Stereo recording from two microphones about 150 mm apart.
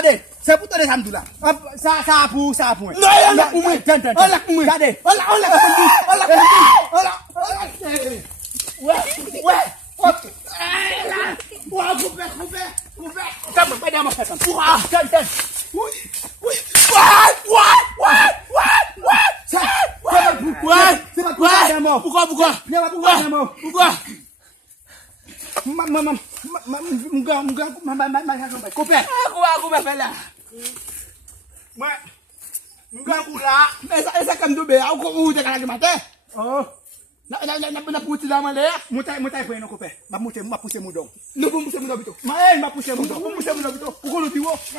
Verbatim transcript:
C'est pour donner Samdoula. Ça, ça, pour ça, pour. Non, on l'a pour moi. On l'a pour moi. Regardez. On l'a, on l'a pour moi. On l'a pour moi. On l'a, on l'a. Ouais, ouais. Ok. Ouais, coupé, coupé, coupé. Calme, pas d'amour, ça. Pourquoi? Calme, calme. Oui, oui. Ouais, ouais, ouais, ouais, ouais. Ça, pourquoi? C'est pas pourquoi d'amour. Pourquoi, pourquoi? Pourquoi d'amour? Pourquoi? Maman, maman, mon gars, mon gars, maman, maman, maman, copain. Quoi, quoi, fait là? Moi, mon gars, là, mais ça, ça comme double, au cours où tu as matin. Oh, na, na, na, na, na, poussé la main là. Montagne, montagne, pour un copain. Ma poussé, ma poussé mon don. Nous pouvons pousser mon don. Ma, elle m'a poussé mon don. Vous poussez mon don. Pourquoi le tu vois?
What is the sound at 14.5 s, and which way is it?
Speech, 15° right (ahead or behind).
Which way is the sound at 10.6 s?
10° right (ahead or behind).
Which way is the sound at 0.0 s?
30° right (ahead or behind).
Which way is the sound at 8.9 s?
Centre (ahead or behind).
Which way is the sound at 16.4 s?
Centre (ahead or behind).